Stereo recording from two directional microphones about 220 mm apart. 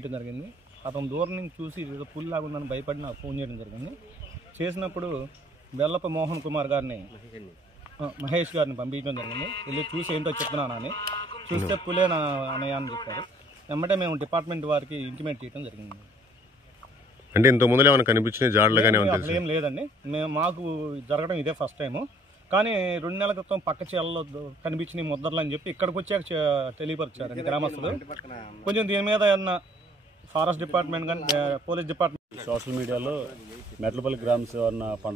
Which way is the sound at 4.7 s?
10° right (ahead or behind).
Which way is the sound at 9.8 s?
20° left (ahead or behind).